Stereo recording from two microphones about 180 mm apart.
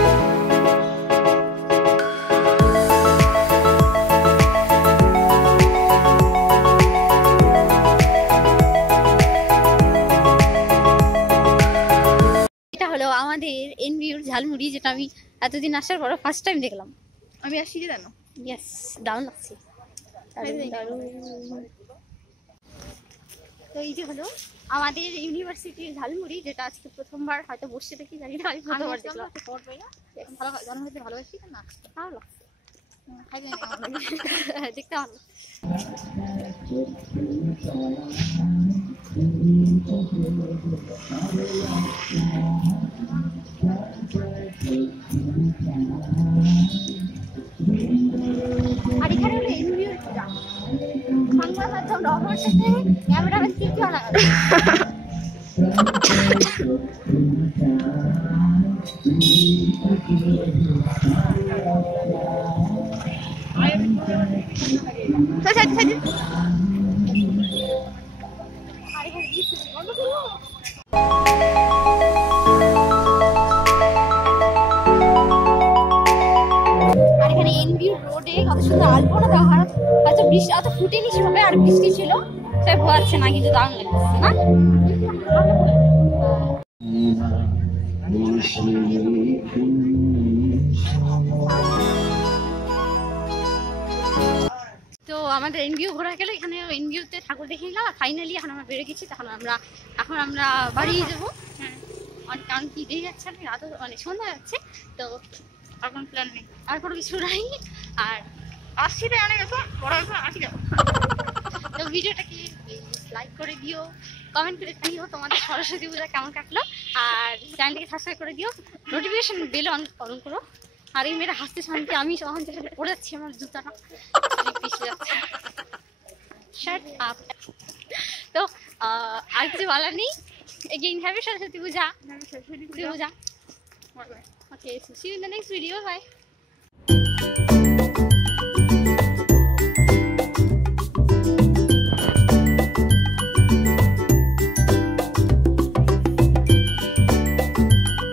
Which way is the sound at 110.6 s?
Centre (ahead or behind).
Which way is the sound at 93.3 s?
Centre (ahead or behind).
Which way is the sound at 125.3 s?
Centre (ahead or behind).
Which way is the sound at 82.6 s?
10° left (ahead or behind).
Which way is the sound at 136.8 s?
5° left (ahead or behind).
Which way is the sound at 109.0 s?
15° left (ahead or behind).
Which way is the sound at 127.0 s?
5° right (ahead or behind).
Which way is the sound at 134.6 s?
Centre (ahead or behind).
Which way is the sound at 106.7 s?
10° right (ahead or behind).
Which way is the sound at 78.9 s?
40° left (ahead or behind).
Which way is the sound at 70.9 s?
Centre (ahead or behind).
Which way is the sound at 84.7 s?
25° left (ahead or behind).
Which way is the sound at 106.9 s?
Centre (ahead or behind).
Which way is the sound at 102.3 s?
Centre (ahead or behind).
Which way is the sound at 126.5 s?
5° right (ahead or behind).